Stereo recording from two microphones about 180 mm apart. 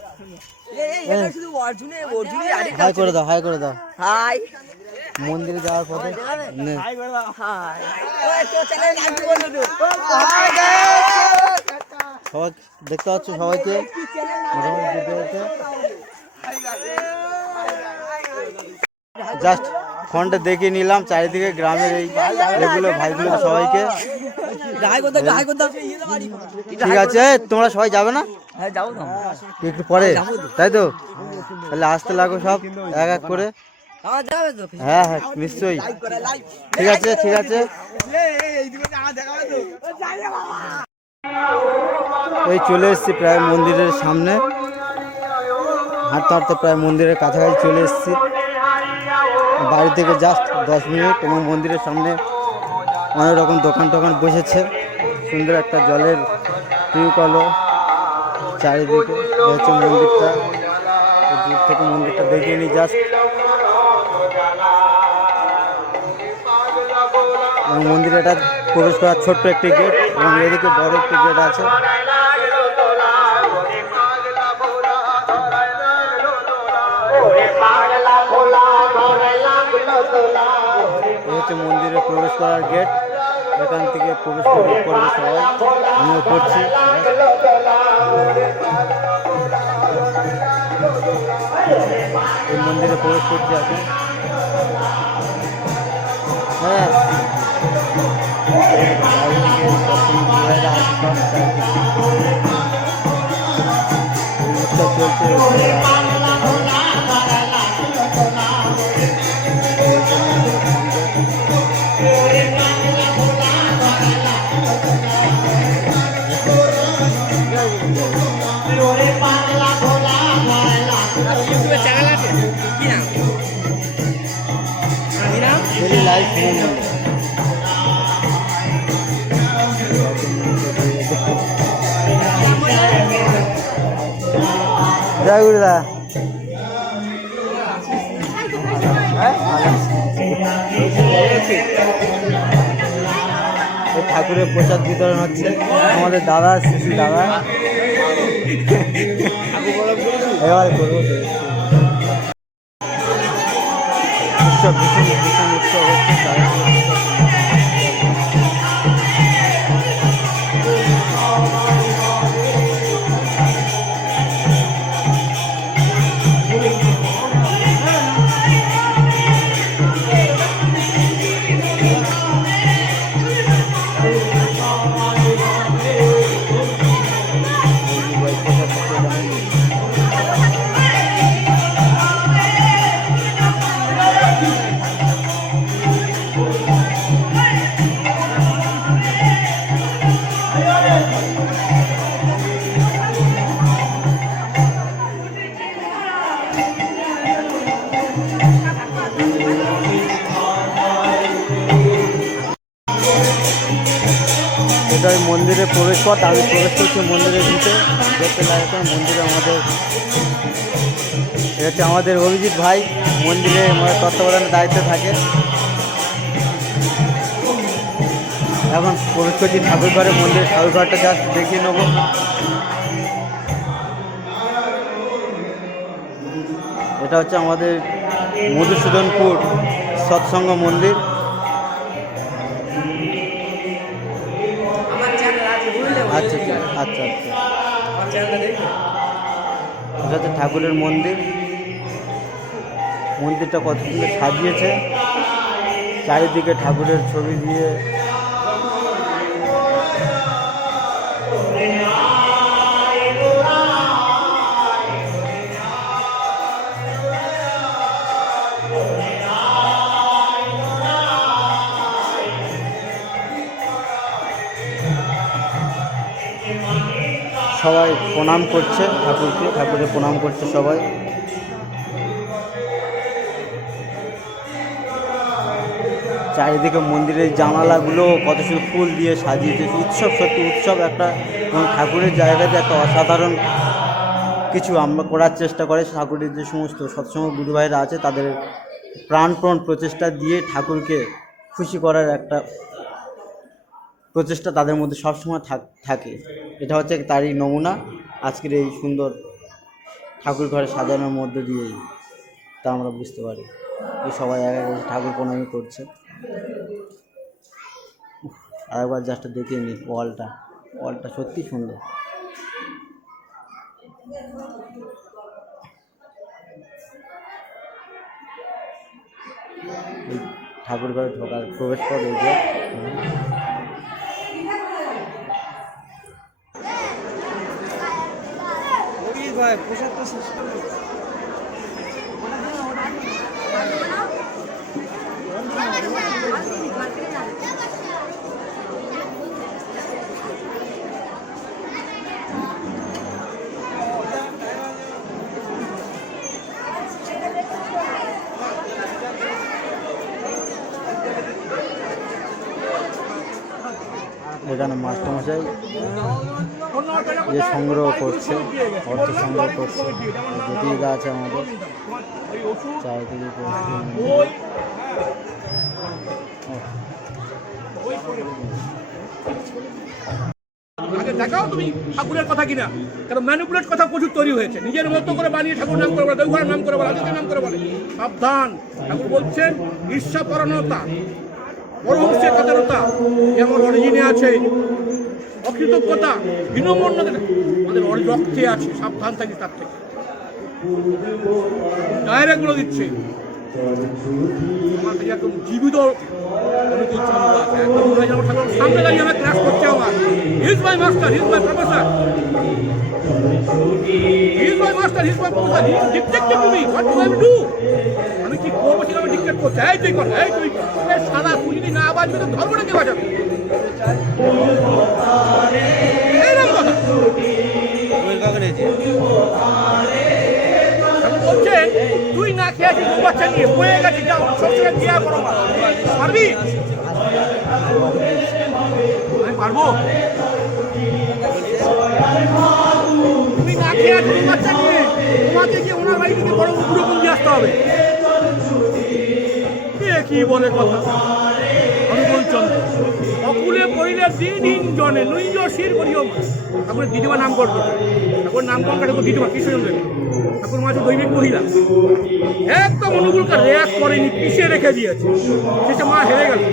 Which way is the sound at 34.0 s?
40° right (ahead or behind).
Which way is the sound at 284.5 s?
Centre (ahead or behind).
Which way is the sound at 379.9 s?
Centre (ahead or behind).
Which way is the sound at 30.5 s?
5° left (ahead or behind).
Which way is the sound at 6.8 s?
25° left (ahead or behind).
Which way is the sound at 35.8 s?
30° right (ahead or behind).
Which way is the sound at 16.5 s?
Centre (ahead or behind).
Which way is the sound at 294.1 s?
Centre (ahead or behind).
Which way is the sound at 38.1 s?
45° left (ahead or behind).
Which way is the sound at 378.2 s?
5° right (ahead or behind).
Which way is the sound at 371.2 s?
Centre (ahead or behind).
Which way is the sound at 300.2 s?
5° left (ahead or behind).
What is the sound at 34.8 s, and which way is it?
A man's voice, 5° left (ahead or behind).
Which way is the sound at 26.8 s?
Centre (ahead or behind).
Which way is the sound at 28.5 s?
15° left (ahead or behind).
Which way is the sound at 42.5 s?
5° left (ahead or behind).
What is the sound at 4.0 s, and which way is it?
Speech, 5° right (ahead or behind).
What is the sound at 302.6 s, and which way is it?
Speech, centre (ahead or behind).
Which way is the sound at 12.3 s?
40° right (ahead or behind).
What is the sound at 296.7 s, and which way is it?
Speech, 5° left (ahead or behind).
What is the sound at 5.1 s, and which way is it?
A child's voice, 5° left (ahead or behind).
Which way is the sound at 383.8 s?
Centre (ahead or behind).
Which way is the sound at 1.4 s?
15° left (ahead or behind).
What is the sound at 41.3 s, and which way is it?
A man's voice, 5° right (ahead or behind).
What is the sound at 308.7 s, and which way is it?
Speech, centre (ahead or behind).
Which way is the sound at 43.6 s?
45° left (ahead or behind).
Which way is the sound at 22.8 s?
5° right (ahead or behind).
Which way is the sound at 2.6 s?
45° right (ahead or behind).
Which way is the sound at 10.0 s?
15° left (ahead or behind).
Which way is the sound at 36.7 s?
Centre (ahead or behind).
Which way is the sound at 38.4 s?
60° left (ahead or behind).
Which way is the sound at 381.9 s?
Centre (ahead or behind).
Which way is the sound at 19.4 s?
5° left (ahead or behind).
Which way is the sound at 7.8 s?
55° left (ahead or behind).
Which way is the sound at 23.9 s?
40° right (ahead or behind).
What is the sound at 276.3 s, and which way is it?
A man's voice, 10° left (ahead or behind).